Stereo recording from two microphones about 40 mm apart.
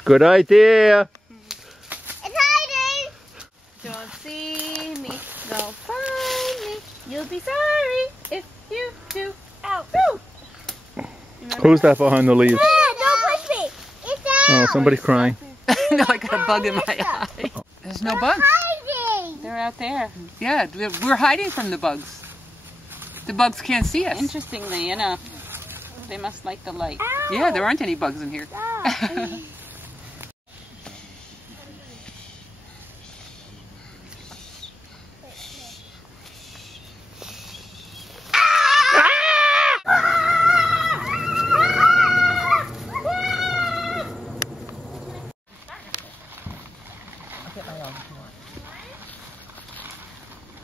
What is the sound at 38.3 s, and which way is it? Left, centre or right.
Dog, centre.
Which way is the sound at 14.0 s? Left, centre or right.
Right.